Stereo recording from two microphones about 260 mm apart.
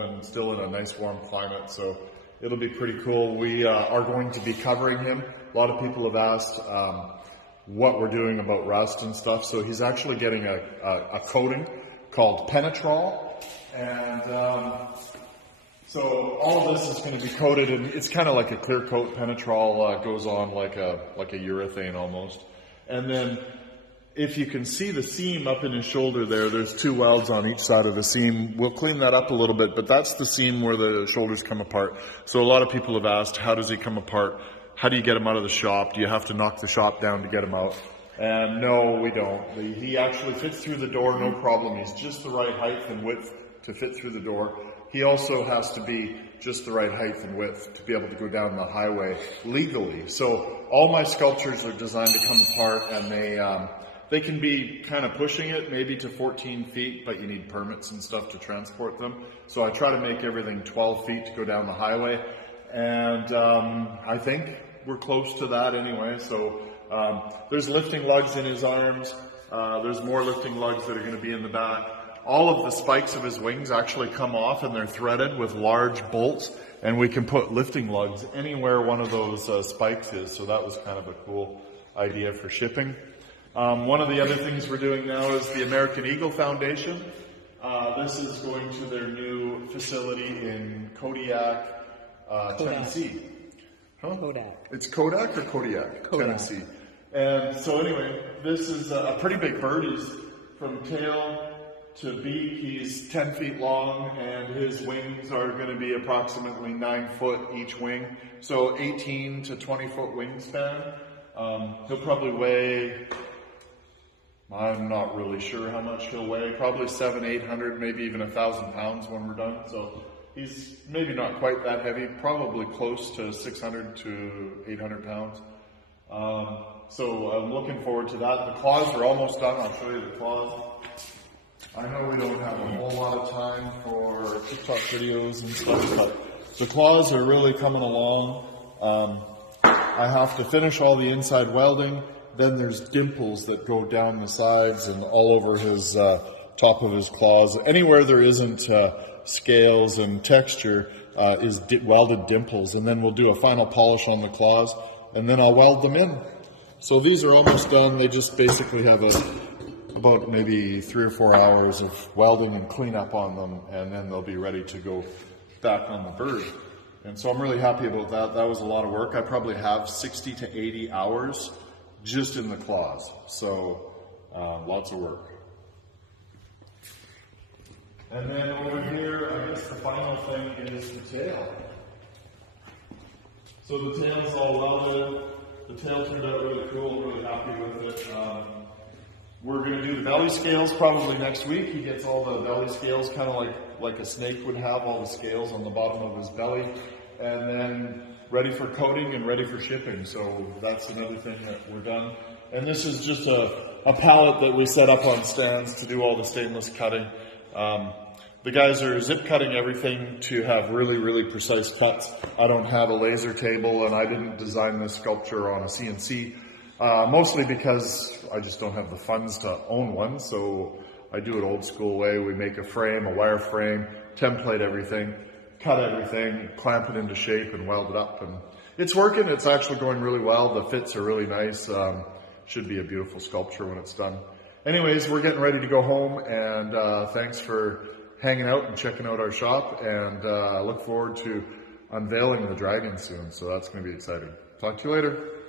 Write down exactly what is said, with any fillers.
And still in a nice warm climate, so it'll be pretty cool. We uh, are going to be covering him. A lot of people have asked um, what we're doing about rust and stuff, so he's actually getting a, a, a coating called Penetrol, and um, so all of this is going to be coated, and it's kind of like a clear coat. Penetrol uh, goes on like a like a urethane almost, and then if you can see the seam up in his shoulder there, there's two welds on each side of the seam. We'll clean that up a little bit, but that's the seam where the shoulders come apart. So a lot of people have asked, how does he come apart? How do you get him out of the shop? Do you have to knock the shop down to get him out? And no, we don't. He actually fits through the door, no problem. He's just the right height and width to fit through the door. He also has to be just the right height and width to be able to go down the highway legally. So all my sculptures are designed to come apart, and they... Um, They can be kind of pushing it maybe to fourteen feet, but you need permits and stuff to transport them. So I try to make everything twelve feet to go down the highway. And um, I think we're close to that anyway. So um, there's lifting lugs in his arms. Uh, there's more lifting lugs that are going to be in the back. All of the spikes of his wings actually come off, and they're threaded with large bolts. And we can put lifting lugs anywhere one of those uh, spikes is. So that was kind of a cool idea for shipping. Um, one of the other things we're doing now is the American Eagle Foundation. Uh, this is going to their new facility in Kodiak, uh, Tennessee. Huh? Kodak. It's Kodak or Kodiak, Kodak. Tennessee. And so anyway, this is a pretty big bird. He's from tail to beak. He's ten feet long, and his wings are going to be approximately nine foot each wing. So eighteen to twenty foot wingspan. Um, he'll probably weigh... I'm not really sure how much he'll weigh, probably seven, eight hundred, maybe even a thousand pounds when we're done. So he's maybe not quite that heavy, probably close to six hundred to eight hundred pounds. Um, so I'm looking forward to that. The claws are almost done. I'll show you the claws. I know we don't have a whole lot of time for TikTok videos and stuff, but the claws are really coming along. Um, I have to finish all the inside welding. Then there's dimples that go down the sides and all over his uh, top of his claws. Anywhere there isn't uh, scales and texture uh, is di welded dimples. And then we'll do a final polish on the claws, and then I'll weld them in. So these are almost done. They just basically have a, about maybe three or four hours of welding and cleanup on them, and then they'll be ready to go back on the bird. And so I'm really happy about that. That was a lot of work. I probably have sixty to eighty hours just in the claws, so uh, lots of work. And then over here, I guess the final thing is the tail. So the tail's all welded. The tail turned out really cool, really happy with it. Um, we're going to do the belly scales probably next week. He gets all the belly scales, kind of like, like a snake would have, all the scales on the bottom of his belly. And then ready for coating and ready for shipping. So that's another thing that we're done. And this is just a, a pallet that we set up on stands to do all the stainless cutting. Um, the guys are zip cutting everything to have really, really precise cuts. I don't have a laser table, and I didn't design this sculpture on a C N C, uh, mostly because I just don't have the funds to own one. So I do it old school way. We make a frame, a wire frame, template everything, cut everything, clamp it into shape, and weld it up. And it's working. It's actually going really well. The fits are really nice. Um, should be a beautiful sculpture when it's done. Anyways, we're getting ready to go home, and uh, thanks for hanging out and checking out our shop, and I uh, look forward to unveiling the dragon soon. So that's going to be exciting. Talk to you later.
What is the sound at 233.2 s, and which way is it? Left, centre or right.
A man's voice, centre.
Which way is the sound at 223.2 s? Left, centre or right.
Centre.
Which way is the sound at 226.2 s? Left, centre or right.
Centre.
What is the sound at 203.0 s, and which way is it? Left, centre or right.
A man's voice, left.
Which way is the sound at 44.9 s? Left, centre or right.
Centre.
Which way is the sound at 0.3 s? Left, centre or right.
Centre.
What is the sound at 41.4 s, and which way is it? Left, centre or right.
A man's voice, centre.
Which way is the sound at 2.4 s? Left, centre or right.
Centre.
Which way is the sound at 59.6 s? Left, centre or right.
Centre.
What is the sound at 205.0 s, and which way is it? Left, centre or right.
A man's voice, centre.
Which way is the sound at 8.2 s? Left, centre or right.
Centre.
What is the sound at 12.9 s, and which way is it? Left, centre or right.
A man's voice, left.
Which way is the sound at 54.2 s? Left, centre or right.
Centre.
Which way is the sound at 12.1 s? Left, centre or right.
Centre.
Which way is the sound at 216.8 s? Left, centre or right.
Centre.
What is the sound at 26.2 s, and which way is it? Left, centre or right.
A man's voice, centre.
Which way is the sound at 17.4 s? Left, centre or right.
Left.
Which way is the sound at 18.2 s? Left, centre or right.
Centre.